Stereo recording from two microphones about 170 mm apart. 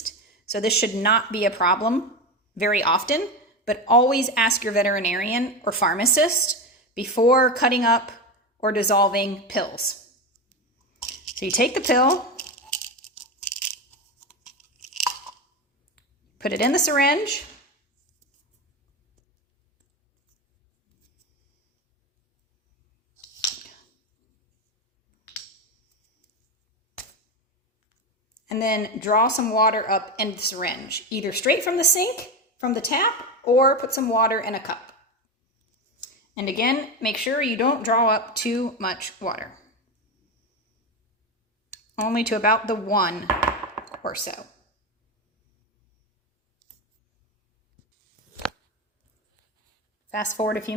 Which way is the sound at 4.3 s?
65° left (ahead or behind).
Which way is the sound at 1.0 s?
60° left (ahead or behind).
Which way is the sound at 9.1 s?
60° left (ahead or behind).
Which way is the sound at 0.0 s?
70° left (ahead or behind).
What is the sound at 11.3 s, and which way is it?
A woman's voice, 60° left (ahead or behind).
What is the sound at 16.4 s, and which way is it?
A woman's voice, 65° left (ahead or behind).